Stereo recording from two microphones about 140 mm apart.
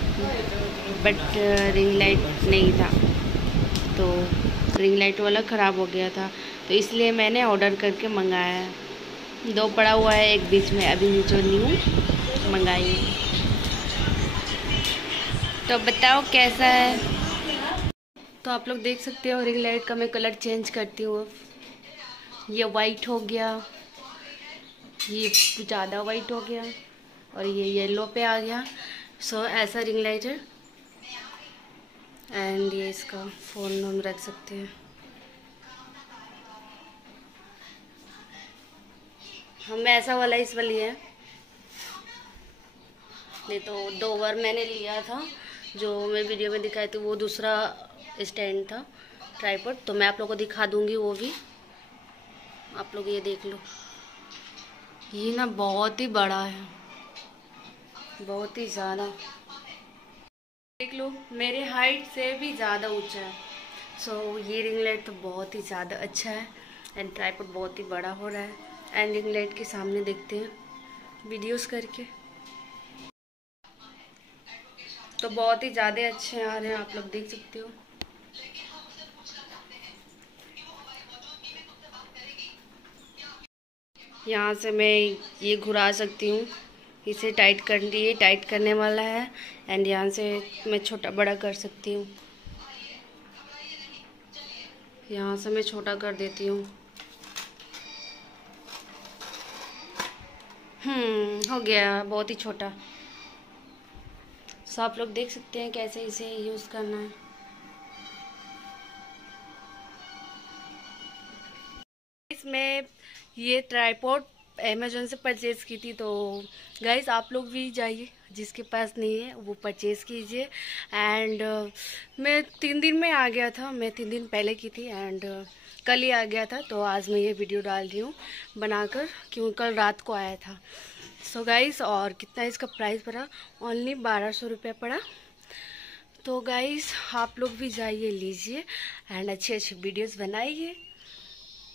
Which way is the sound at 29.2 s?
Centre (ahead or behind).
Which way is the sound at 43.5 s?
5° right (ahead or behind).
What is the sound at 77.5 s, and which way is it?
Speech, 20° right (ahead or behind).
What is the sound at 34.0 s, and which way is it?
Speech, centre (ahead or behind).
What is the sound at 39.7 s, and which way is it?
Speech, 10° right (ahead or behind).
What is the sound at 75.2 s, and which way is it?
A woman's voice, 5° right (ahead or behind).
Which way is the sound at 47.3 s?
Centre (ahead or behind).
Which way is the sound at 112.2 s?
5° right (ahead or behind).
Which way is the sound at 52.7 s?
Centre (ahead or behind).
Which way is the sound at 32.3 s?
Centre (ahead or behind).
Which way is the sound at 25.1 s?
15° right (ahead or behind).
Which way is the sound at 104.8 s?
Centre (ahead or behind).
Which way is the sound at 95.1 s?
10° left (ahead or behind).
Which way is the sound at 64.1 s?
5° right (ahead or behind).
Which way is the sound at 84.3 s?
5° right (ahead or behind).